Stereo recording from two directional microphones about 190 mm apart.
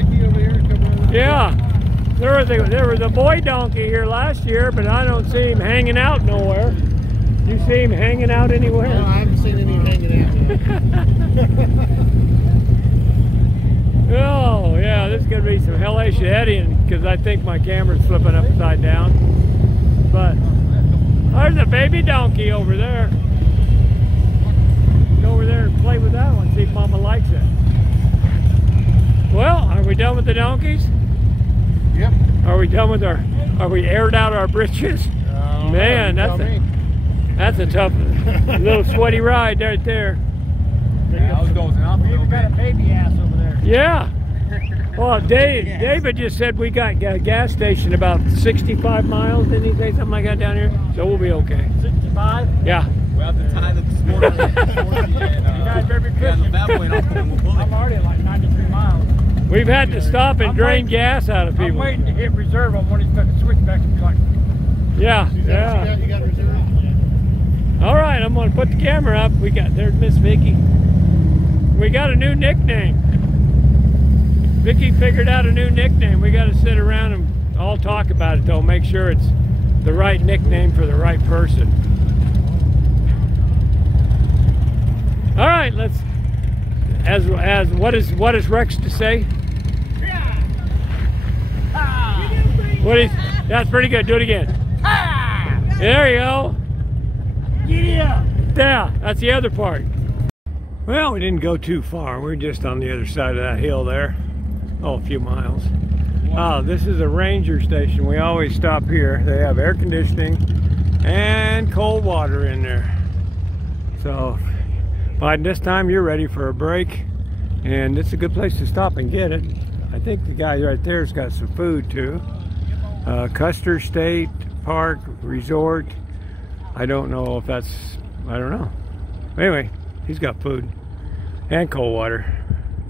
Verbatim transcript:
Yeah, there was, a, there was a boy donkey here last year, but I don't see him hanging out nowhere. You see him hanging out anywhere? No, I haven't seen any hanging out yet. Oh, yeah, this is going to be some hellish editing because I think my camera's flipping upside down. But there's a baby donkey over there. Go over there and play with that one, see if Mama likes it. Well, are we done with the donkeys? Yep. Are we done with our, are we aired out our britches? Uh, Man, that's a, that's a tough little sweaty ride right there. Yeah, I was dozing off a little bit. Got a baby ass over there. Yeah. Well, Dave, David just said we got a gas station about sixty-five miles. Didn't he say something like that down here? So we'll be okay. sixty-five? Yeah. We'll have to tie the sport and, uh, you guys better be Christian. I'm already at like ninety-three miles. We've had to stop and I'm drain waiting, gas out of people. I'm waiting to hit reserve on when he's got the switchback and be like, yeah, you got, yeah. You got, you got reserve? All right, I'm going to put the camera up. We got, there's Miss Vicky. We got a new nickname. Vicky figured out a new nickname. We got to sit around and all talk about it, though. Make sure it's the right nickname for the right person. All right, let's. As as what is what is Rex to say? What is? That's pretty good. Do it again. There you go. Yeah. Yeah. That's the other part. Well, we didn't go too far. We're just on the other side of that hill there. Oh, a few miles. Oh, this is a ranger station. We always stop here. They have air conditioning and cold water in there. So by this time you're ready for a break, and it's a good place to stop and get it. I think the guy right there's got some food too. Uh, Custer State Park Resort. I don't know if that's, I don't know. Anyway, he's got food and cold water.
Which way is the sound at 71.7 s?
Centre (ahead or behind).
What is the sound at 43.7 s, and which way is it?
Speech, centre (ahead or behind).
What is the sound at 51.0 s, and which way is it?
Speech, centre (ahead or behind).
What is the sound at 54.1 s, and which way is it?
Speech, centre (ahead or behind).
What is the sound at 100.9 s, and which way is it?
Speech, 10° left (ahead or behind).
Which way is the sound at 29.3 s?
Centre (ahead or behind).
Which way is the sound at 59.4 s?
Centre (ahead or behind).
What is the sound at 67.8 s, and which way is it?
Speech, centre (ahead or behind).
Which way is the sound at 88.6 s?
5° right (ahead or behind).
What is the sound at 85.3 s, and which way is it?
Speech, centre (ahead or behind).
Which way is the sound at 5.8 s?
Centre (ahead or behind).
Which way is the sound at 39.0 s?
Centre (ahead or behind).